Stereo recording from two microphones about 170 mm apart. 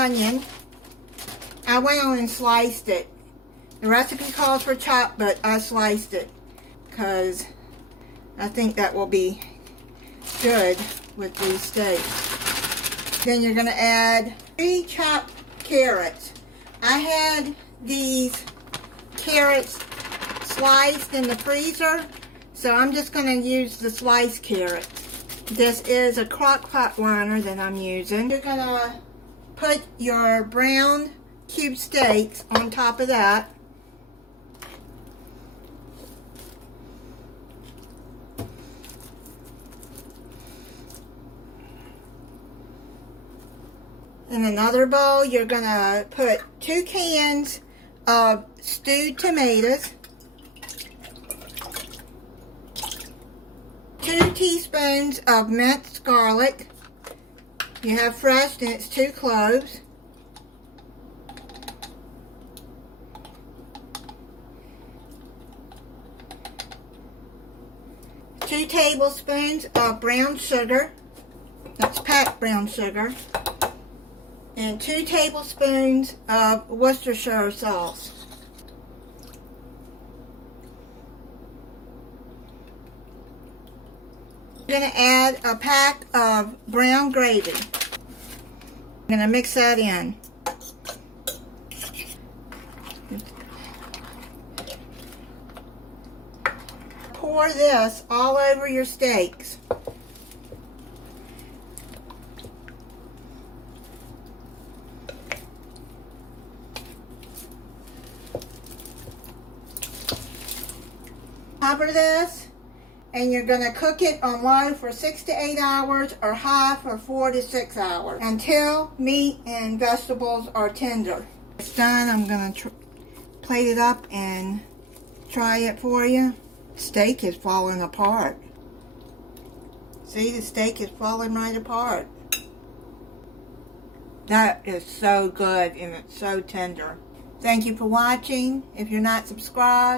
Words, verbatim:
onion. I went on and sliced it. The recipe calls for chopped, but I sliced it because I think that will be good with these steaks. Then you're going to add three chopped carrots. I had these carrots sliced in the freezer, so I'm just going to use the sliced carrots. This is a crock pot liner that I'm using. You're going to put your brown cube steaks on top of that. In another bowl, you're going to put two cans of stewed tomatoes, two teaspoons of minced garlic. You have fresh, and it's two cloves. Two tablespoons of brown sugar. That's packed brown sugar. And two tablespoons of Worcestershire sauce. I'm going to add a pack of brown gravy. I'm going to mix that in. Pour this all over your steaks. Cover this, and you're going to cook it on low for six to eight hours or high for four to six hours until meat and vegetables are tender. It's done. I'm going to plate it up and try it for you. Steak is falling apart. See, the steak is falling right apart. That is so good, and it's so tender. Thank you for watching. If you're not subscribed,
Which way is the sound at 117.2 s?
60° right (ahead or behind).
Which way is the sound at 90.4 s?
Centre (ahead or behind).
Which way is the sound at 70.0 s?
60° right (ahead or behind).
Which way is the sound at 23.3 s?
65° right (ahead or behind).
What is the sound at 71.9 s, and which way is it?
Speech, 60° right (ahead or behind).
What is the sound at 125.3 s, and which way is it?
Speech, 55° right (ahead or behind).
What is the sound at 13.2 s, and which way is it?
Speech, 65° right (ahead or behind).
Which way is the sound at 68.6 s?
45° right (ahead or behind).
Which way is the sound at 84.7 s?
60° right (ahead or behind).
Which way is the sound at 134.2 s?
70° right (ahead or behind).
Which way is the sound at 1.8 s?
65° right (ahead or behind).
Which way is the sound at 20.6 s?
65° right (ahead or behind).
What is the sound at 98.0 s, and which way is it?
Speech, 65° right (ahead or behind).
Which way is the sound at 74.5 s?
65° right (ahead or behind).